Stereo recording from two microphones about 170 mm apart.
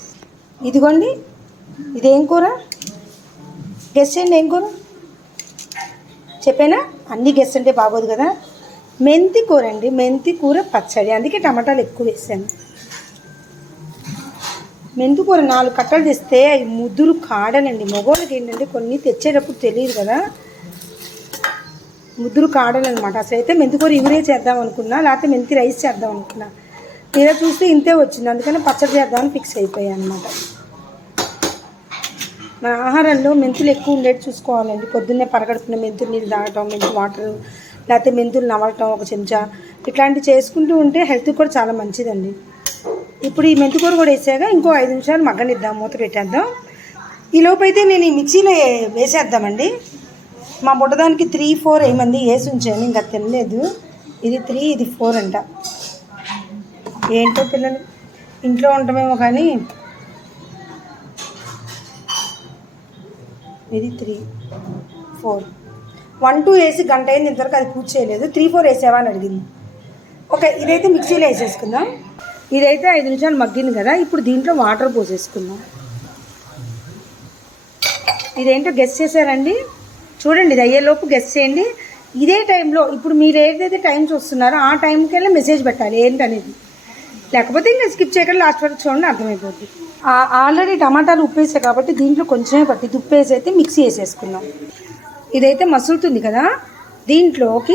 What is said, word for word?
ఇదిగోండి, ఇదేం కూర? గెస్ చేయండి, ఏం కూర? చెప్పేనా? అన్నీ గెస్ అంటే బాగోదు కదా. మెంతి కూర అండి, మెంతి కూర పచ్చడి. అందుకే టమాటాలు ఎక్కువ వేసాను. మెంతి కూర నాలుగు కట్టలు తెస్తే అవి ముదురు కాడనండి. మగవాళ్ళకి ఏంటంటే కొన్ని తెచ్చేటప్పుడు తెలియదు కదా, ముదురు కాడనమాట. అసలు అయితే మెంతి కూర ఇవరే చేద్దాం అనుకున్నా, లేకపోతే మెంతి రైస్ చేద్దాం అనుకున్నా. తీరా చూస్తే ఇంతే వచ్చింది. అందుకని పచ్చడి చేద్దామని ఫిక్స్ అయిపోయాయి అనమాట. మన ఆహారంలో మెంతులు ఎక్కువ ఉండేది చూసుకోవాలండి. పొద్దున్నే పరగడుపున మెంతులు నీళ్ళు తాగటం, మెంతు వాటర్, లేకపోతే మెంతులు నవలటం ఒక చెంచా, ఇట్లాంటివి చేసుకుంటూ ఉంటే హెల్త్కి కూడా చాలా మంచిదండి. ఇప్పుడు ఈ మెంతి కూర కూడా వేసాక ఇంకో ఐదు నిమిషాలు మగ్గనిద్దాం, మూత పెట్టేద్దాం. ఈ లోపు అయితే నేను ఈ మిక్సీలో వేసేద్దామండి. మా బుట్టదానికి త్రీ ఫోర్ ఏమంది వేసి ఉంచాను, ఇంకా తినలేదు. ఇది త్రీ, ఇది ఫోర్ అంట. ఏంటో పిల్లలు ఇంట్లో ఉంటామేమో కానీ ఇది త్రీ ఫోర్ వన్ టూ వేసి గంట అయింది, ఇంతవరకు అది పూర్తి చేయలేదు. త్రీ ఫోర్ వేసావా అని అడిగింది. ఓకే, ఇదైతే మిక్సీలో వేసేసుకుందాం. ఇదైతే ఐదు నిమిషాలు మగ్గింది కదా. ఇప్పుడు దీంట్లో వాటర్ పోసేసుకుందాం. ఇదేంటో గెస్ చేశారండి? చూడండి, ఇది అయ్యేలోపు గెస్ చేయండి. ఇదే టైంలో ఇప్పుడు మీరు ఏదైతే టైం చూస్తున్నారో ఆ టైంకి వెళ్ళి మెసేజ్ పెట్టాలి ఏంటనేది. లేకపోతే ఇంకా స్కిప్ చేయకుండా లాస్ట్ వరకు చూడండి, అర్థమైపోద్ది. ఆల్రెడీ టమాటాలు ఉప్పు వేసాయి కాబట్టి దీంట్లో కొంచెమే పట్టి ఉప్పు వేసి అయితే మిక్సీ వేసేసుకున్నాం. ఇదైతే మసులుతుంది కదా, దీంట్లోకి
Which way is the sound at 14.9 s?
15° right (ahead or behind).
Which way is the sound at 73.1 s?
Centre (ahead or behind).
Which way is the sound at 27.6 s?
15° left (ahead or behind).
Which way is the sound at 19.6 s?
Centre (ahead or behind).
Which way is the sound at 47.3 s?
15° left (ahead or behind).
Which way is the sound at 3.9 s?
Centre (ahead or behind).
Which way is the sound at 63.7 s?
20° left (ahead or behind).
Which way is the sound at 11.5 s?
15° left (ahead or behind).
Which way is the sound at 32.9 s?
Centre (ahead or behind).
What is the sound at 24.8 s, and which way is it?
A woman's voice, 15° left (ahead or behind).